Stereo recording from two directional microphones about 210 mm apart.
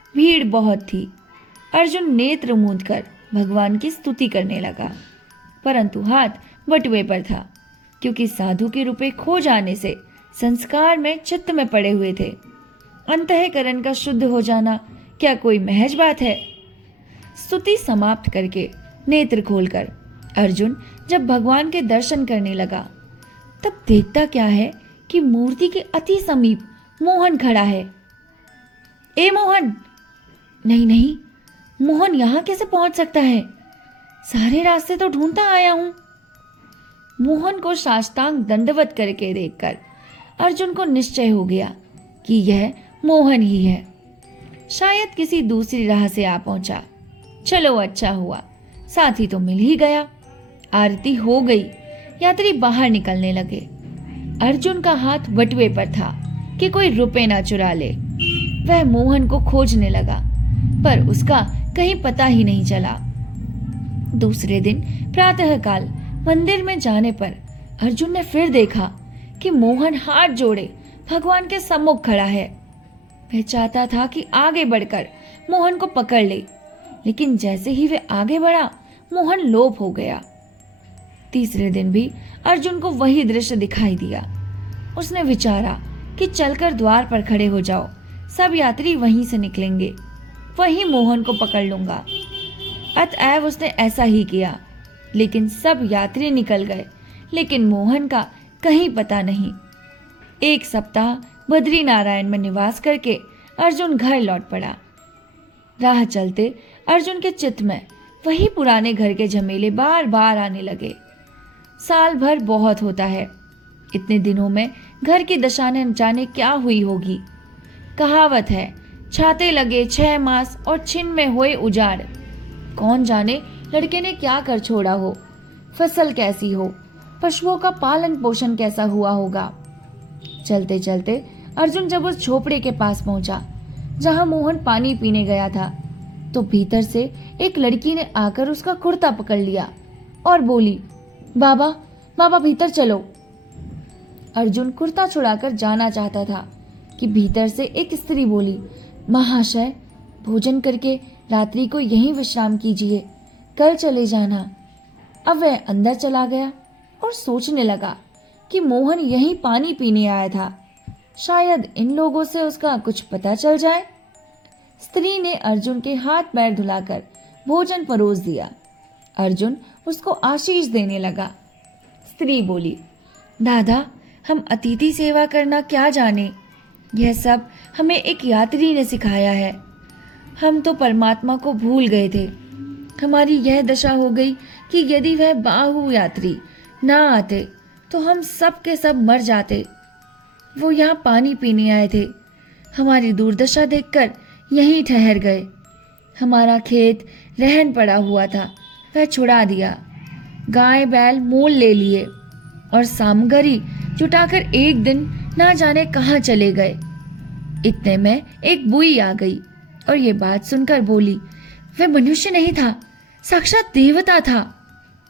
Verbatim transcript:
भीड़ बहुत थी। अर्जुन नेत्र मूंद कर भगवान की स्तुति करने लगा, परंतु हाथ बटुए पर था, क्योंकि साधु के रुपए खो जाने से संस्कार में चित्त में पड़े हुए थे। अंतःकरण का शुद्ध हो जाना क्या कोई महज बात है? स्तुति समाप्त करके नेत्र खोलकर अर्जुन जब भगवान के दर्शन करने लगा, तब देखता क्या है कि मूर्ति के अति समीप मोहन खड़ा है। ए मोहन! नहीं नहीं, मोहन यहाँ कैसे पहुंच सकता है? सारे रास्ते तो ढूंढता आया हूं। मोहन को साष्टांग दंडवत करके देखकर अर्जुन को निश्चय हो गया कि यह मोहन ही है। शायद किसी दूसरी राह से आ पहुंचा। चलो अच्छा हुआ, साथी तो मिल ही गया। आरती हो गई, यात्री बाहर निकलने लगे। अर्जुन का हाथ बटुए पर था कि कोई रुपए ना चुरा ले। वह मोहन को खोजने लगा, पर उसका कहीं पता ही नहीं चला। दूसरे दिन प्रातःकाल मंदिर में जाने पर अर्जुन ने फिर देखा कि मोहन हाथ जोड़े भगवान के सम्मुख खड़ा है। वह चाहता था कि आगे बढ़कर मोहन को पकड़ ले, लेकिन जैसे ही वह आगे बढ़ा, मोहन लोप हो गया। तीसरे दिन भी अर्जुन को वही दृश्य दिखाई दिया। उसने विचारा कि चलकर द्वार पर खड़े हो जाओ, सब यात्री वहीं से निकलेंगे, वहीं मोहन को पकड़ लूंगा। अतएव उसने ऐसा ही किया, लेकिन सब यात्री निकल गए, लेकिन मोहन का कहीं पता नहीं। एक सप्ताह बद्री नारायण में निवास करके अर्जुन घर लौट पड़ा। राह चलते अर्जुन के चित्त में वही पुराने घर के झमेले बार बार आने लगे। साल भर बहुत होता है, इतने दिनों में घर की दशा न जाने क्या हुई होगी। कहावत है, छाते लगे छह मास और छिन में होए उजाड़। कौन जाने लड़के ने क्या कर छोड़ा हो, फसल कैसी हो, पशुओं का पालन पोषण कैसा हुआ होगा। चलते चलते अर्जुन जब उस झोपड़े के पास पहुंचा जहां मोहन पानी पीने गया था, तो भीतर से एक लड़की ने आकर उसका कुर्ता पकड़ लिया और बोली, बाबा बाबा भीतर चलो। अर्जुन कुर्ता छुड़ाकर जाना चाहता था कि भीतर से एक स्त्री बोली, महाशय भोजन करके रात्रि को यहीं विश्राम कीजिए, कल चले जाना। अब वह अंदर चला गया और सोचने लगा कि मोहन यहीं पानी पीने आया था, शायद इन लोगों से उसका कुछ पता चल जाए। स्त्री ने अर्जुन के हाथ पैर धुलाकर भोजन परोस दिया। अर्जुन उसको आशीष देने लगा। स्त्री बोली, दादा हम अतिथि सेवा करना क्या जाने, यह सब हमें एक यात्री ने सिखाया है। हम तो परमात्मा को भूल गए थे। हमारी यह दशा हो गई कि यदि वह बाहु यात्री ना आते तो हम सब के सब मर जाते। वो यहाँ पानी पीने आए थे, हमारी दुर्दशा देखकर यहीं ठहर गए। हमारा खेत रहन पड़ा हुआ था, वह छुड़ा दिया। गाय बैल मोल ले लिए और सामग्री जुटाकर एक दिन ना जाने कहाँ चले गए। इतने में एक बुई आ गई और ये बात सुनकर बोली, वह मनुष्य नहीं था, साक्षात देवता था।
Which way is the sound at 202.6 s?
65° right (ahead or behind).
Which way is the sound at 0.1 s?
35° right (ahead or behind).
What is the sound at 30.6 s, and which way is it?
A woman's voice, 35° right (ahead or behind).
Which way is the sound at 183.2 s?
90° right.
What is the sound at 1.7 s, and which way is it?
Speech, 35° right (ahead or behind).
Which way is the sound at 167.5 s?
20° right (ahead or behind).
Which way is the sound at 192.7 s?
70° right (ahead or behind).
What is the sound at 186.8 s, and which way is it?
A woman's voice, 75° right (ahead or behind).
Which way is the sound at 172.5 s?
30° right (ahead or behind).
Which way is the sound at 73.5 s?
30° right (ahead or behind).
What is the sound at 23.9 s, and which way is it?
A woman's voice, 35° right (ahead or behind).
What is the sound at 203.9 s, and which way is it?
A woman's voice, 50° right (ahead or behind).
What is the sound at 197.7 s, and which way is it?
A woman's voice, 45° right (ahead or behind).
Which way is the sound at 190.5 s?
75° right (ahead or behind).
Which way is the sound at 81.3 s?
35° right (ahead or behind).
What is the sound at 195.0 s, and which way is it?
A woman's voice, 45° right (ahead or behind).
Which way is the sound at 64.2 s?
35° right (ahead or behind).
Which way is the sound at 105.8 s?
30° right (ahead or behind).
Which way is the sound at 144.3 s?
15° right (ahead or behind).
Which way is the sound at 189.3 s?
55° right (ahead or behind).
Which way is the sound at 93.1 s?
30° right (ahead or behind).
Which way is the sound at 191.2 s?
80° right.